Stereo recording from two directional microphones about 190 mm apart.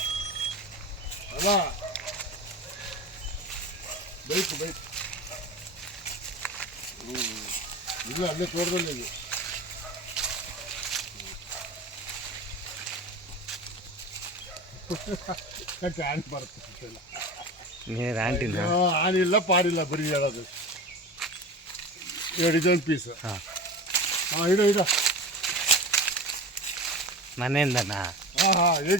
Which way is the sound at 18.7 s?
60° left (ahead or behind).